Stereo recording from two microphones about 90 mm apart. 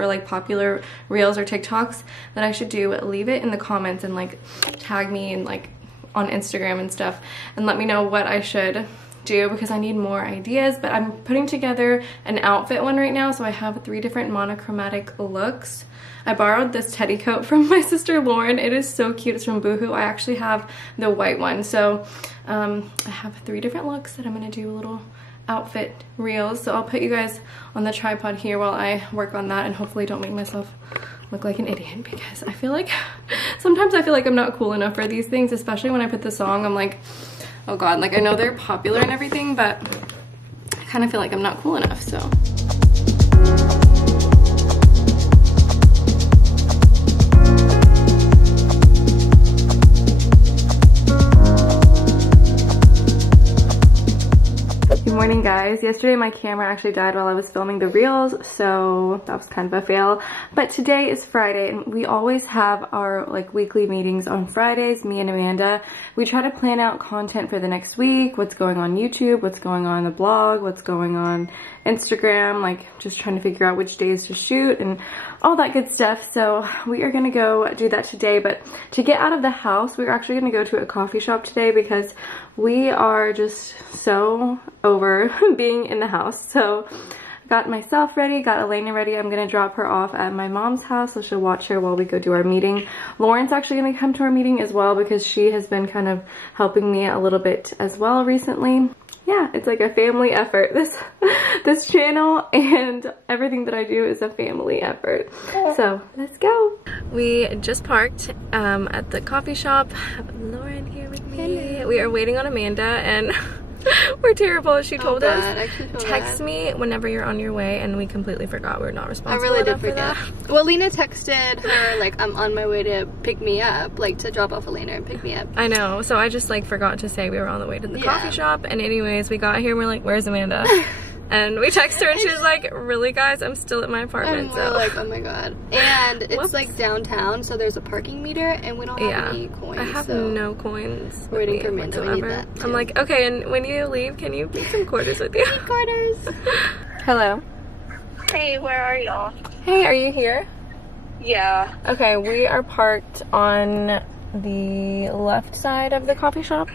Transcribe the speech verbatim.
or like popular reels or TikToks that I should do, leave it in the comments and like tag me and like on Instagram and stuff, and let me know what I should do because I need more ideas. But I'm putting together an outfit one right now, so I have three different monochromatic looks. I borrowed this teddy coat from my sister Lauren. It is so cute. It's from Boohoo. I actually have the white one. So um, I have three different looks that I'm going to do a little outfit reels. So I'll put you guys on the tripod here while I work on that, and hopefully don't make myself look like an idiot, because I feel like sometimes I feel like I'm not cool enough for these things, especially when I put the song. I'm like, oh god, like I know they're popular and everything, but I kind of feel like I'm not cool enough. So good morning, guys. Yesterday my camera actually died while I was filming the reels, so that was kind of a fail. But today is Friday, and we always have our like weekly meetings on Fridays, me and Amanda. We try to plan out content for the next week, what's going on YouTube, what's going on the blog, what's going on Instagram, like just trying to figure out which days to shoot and all that good stuff. So we are gonna go do that today. But to get out of the house, we're actually gonna go to a coffee shop today because we are just so over being in the house. So I got myself ready, got Elena ready. I'm gonna drop her off at my mom's house so she'll watch her while we go do our meeting. Lauren's actually gonna come to our meeting as well because she has been kind of helping me a little bit as well recently. Yeah, it's like a family effort. This this channel and everything that I do is a family effort. So let's go. We just parked um, at the coffee shop. I have Lauren here with me. Hello. We are waiting on Amanda, and we're terrible. She told oh, us, text bad. me whenever you're on your way, and we completely forgot. We're not responsible I really did forget. For that. Well, Lena texted her, like, I'm on my way to pick me up, like, to drop off Elena and pick me up. I know. So I just, like, forgot to say we were on the way to the yeah. coffee shop. And anyways, we got here and we're like, where's Amanda? And we texted her and she was like, really, guys? I'm still at my apartment. And we're so. like, oh my god. And it's Whoops. like downtown, so there's a parking meter, and we don't have yeah. any coins. I have so no coins. We're waiting for Amanda. We need that too. I'm like, okay, and when you leave, can you take some quarters with you? I need quarters. Hello. Hey, where are y'all? Hey, are you here? Yeah. Okay, we are parked on the left side of the coffee shop.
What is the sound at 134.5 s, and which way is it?
Speech, 20° right (ahead or behind).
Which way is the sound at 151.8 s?
20° left (ahead or behind).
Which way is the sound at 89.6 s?
25° left (ahead or behind).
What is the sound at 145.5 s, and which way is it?
Speech, 20° left (ahead or behind).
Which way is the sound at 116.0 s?
15° right (ahead or behind).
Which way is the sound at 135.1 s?
20° left (ahead or behind).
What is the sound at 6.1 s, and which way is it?
A woman's voice, 5° right (ahead or behind).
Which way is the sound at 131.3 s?
15° right (ahead or behind).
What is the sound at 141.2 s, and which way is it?
Speech, 25° left (ahead or behind).